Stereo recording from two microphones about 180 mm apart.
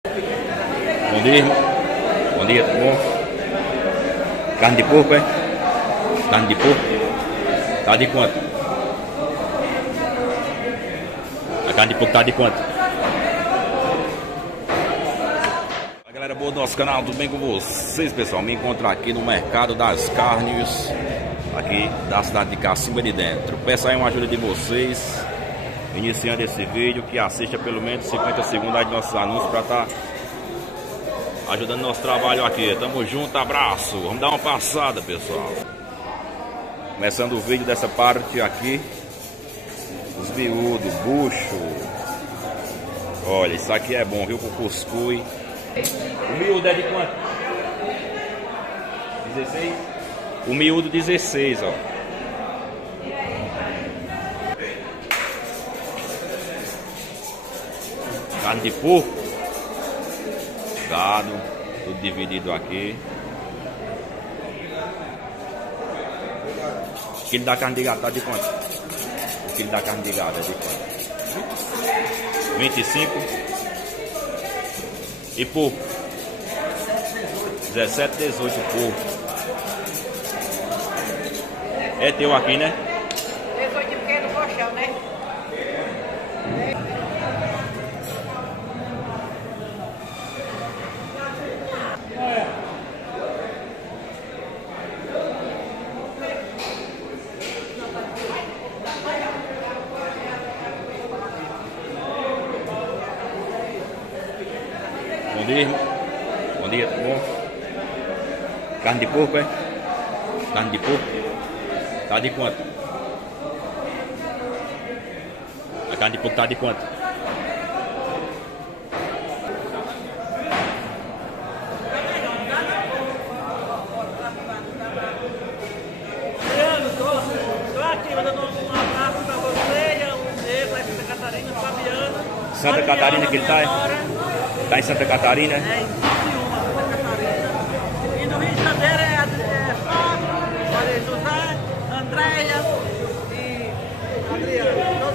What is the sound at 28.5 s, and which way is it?
A man's voice, 10° right (ahead or behind).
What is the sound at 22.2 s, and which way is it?
A man's voice, 15° right (ahead or behind).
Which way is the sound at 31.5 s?
Centre (ahead or behind).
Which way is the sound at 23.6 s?
25° right (ahead or behind).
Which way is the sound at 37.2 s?
15° right (ahead or behind).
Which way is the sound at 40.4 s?
15° right (ahead or behind).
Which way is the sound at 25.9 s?
10° right (ahead or behind).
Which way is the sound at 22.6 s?
30° right (ahead or behind).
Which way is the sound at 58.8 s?
10° right (ahead or behind).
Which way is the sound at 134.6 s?
10° right (ahead or behind).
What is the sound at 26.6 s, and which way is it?
Speech, 55° right (ahead or behind).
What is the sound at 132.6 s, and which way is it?
A man's voice, 15° right (ahead or behind).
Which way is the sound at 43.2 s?
5° right (ahead or behind).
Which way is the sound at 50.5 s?
10° right (ahead or behind).